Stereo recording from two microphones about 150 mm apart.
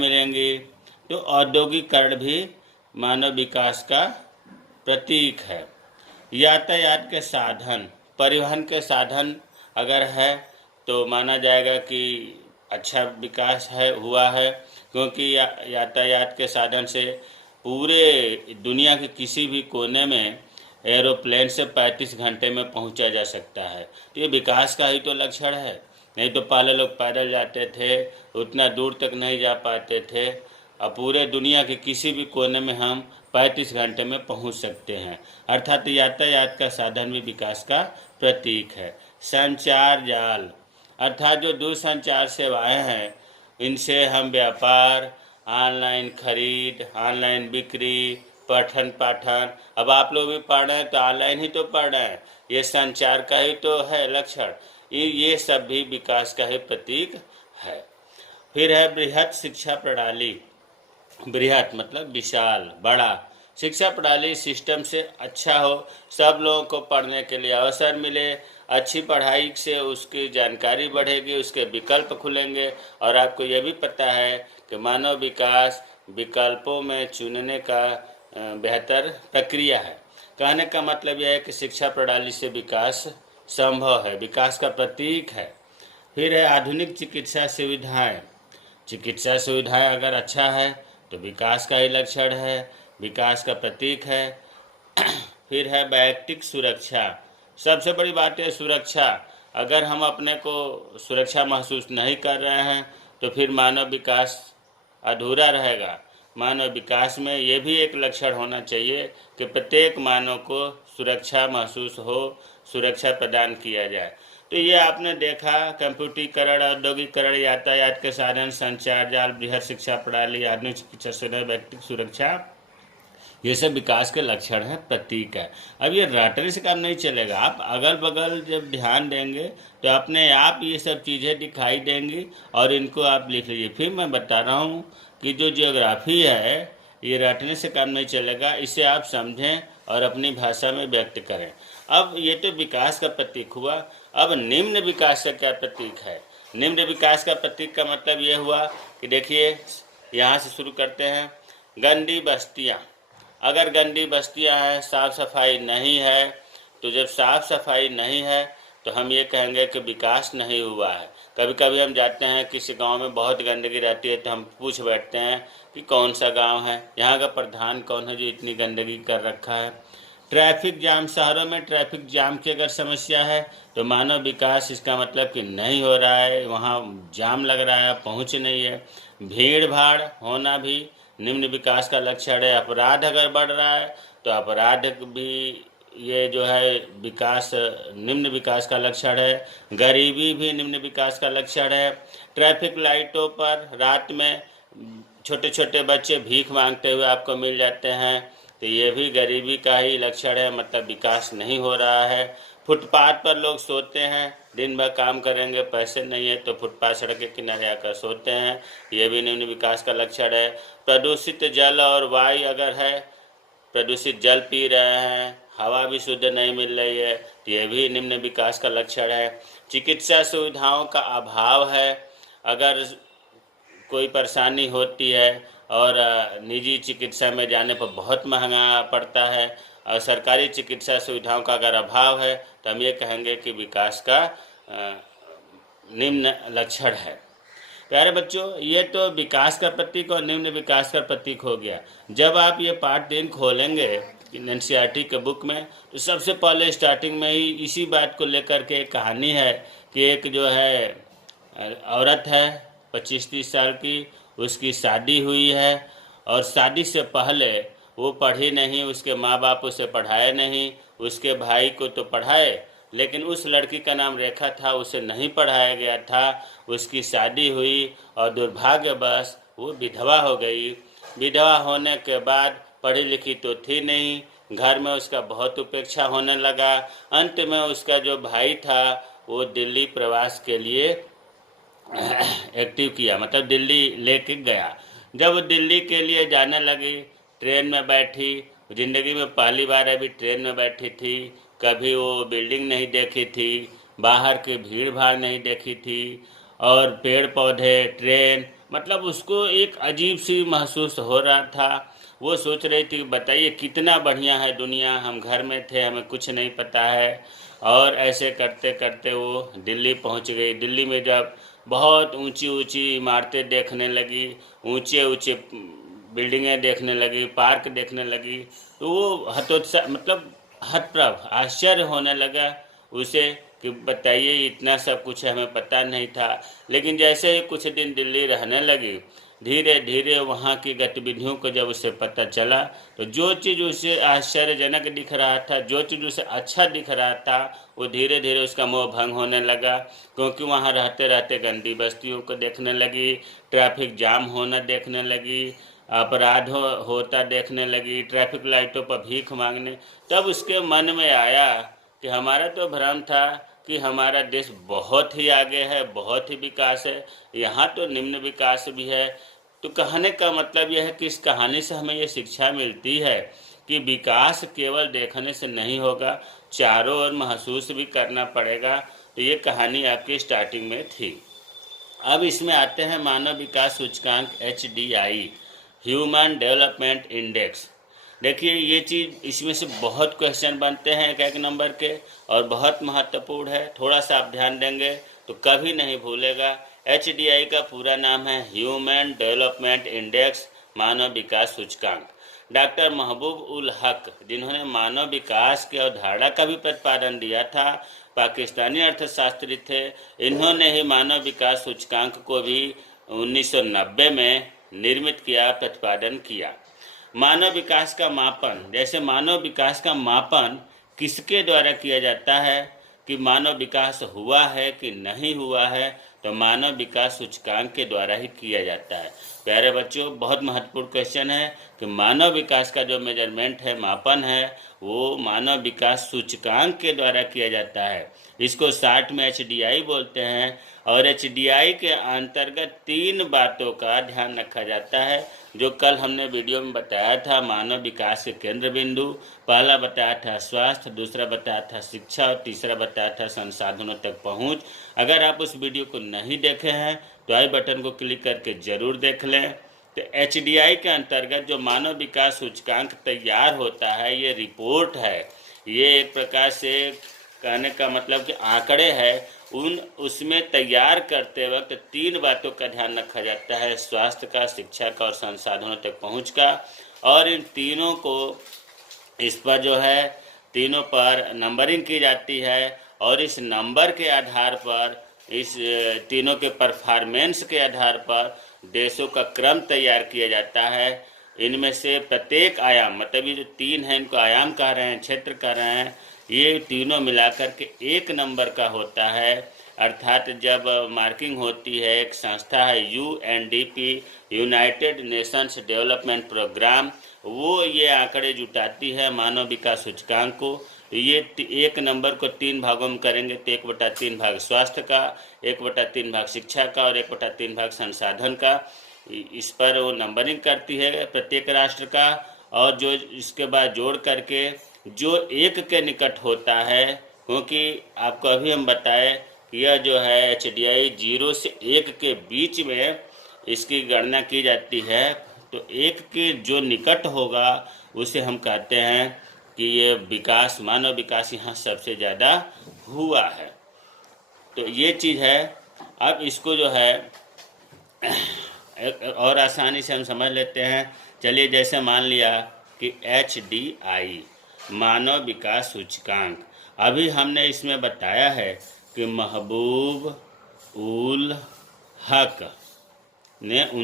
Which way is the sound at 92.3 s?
45° right (ahead or behind).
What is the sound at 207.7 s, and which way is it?
Speech, 45° right (ahead or behind).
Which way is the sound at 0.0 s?
45° right (ahead or behind).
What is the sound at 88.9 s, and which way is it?
Speech, 40° right (ahead or behind).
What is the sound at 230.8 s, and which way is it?
Speech, 40° right (ahead or behind).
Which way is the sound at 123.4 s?
45° right (ahead or behind).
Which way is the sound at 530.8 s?
45° right (ahead or behind).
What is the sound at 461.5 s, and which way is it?
Speech, 50° right (ahead or behind).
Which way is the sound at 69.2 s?
45° right (ahead or behind).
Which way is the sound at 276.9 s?
40° right (ahead or behind).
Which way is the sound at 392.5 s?
50° right (ahead or behind).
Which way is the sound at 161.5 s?
40° right (ahead or behind).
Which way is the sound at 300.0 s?
40° right (ahead or behind).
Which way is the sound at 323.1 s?
45° right (ahead or behind).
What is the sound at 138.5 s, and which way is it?
Speech, 40° right (ahead or behind).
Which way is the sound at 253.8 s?
40° right (ahead or behind).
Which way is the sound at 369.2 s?
45° right (ahead or behind).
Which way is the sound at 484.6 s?
50° right (ahead or behind).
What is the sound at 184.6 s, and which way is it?
Speech, 40° right (ahead or behind).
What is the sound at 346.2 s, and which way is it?
A man's voice, 40° right (ahead or behind).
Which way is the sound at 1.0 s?
45° right (ahead or behind).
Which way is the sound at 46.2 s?
45° right (ahead or behind).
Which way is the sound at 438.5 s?
50° right (ahead or behind).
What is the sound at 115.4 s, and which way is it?
Speech, 50° right (ahead or behind).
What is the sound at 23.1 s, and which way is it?
A man's voice, 45° right (ahead or behind).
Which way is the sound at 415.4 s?
50° right (ahead or behind).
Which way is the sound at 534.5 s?
45° right (ahead or behind).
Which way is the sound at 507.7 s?
50° right (ahead or behind).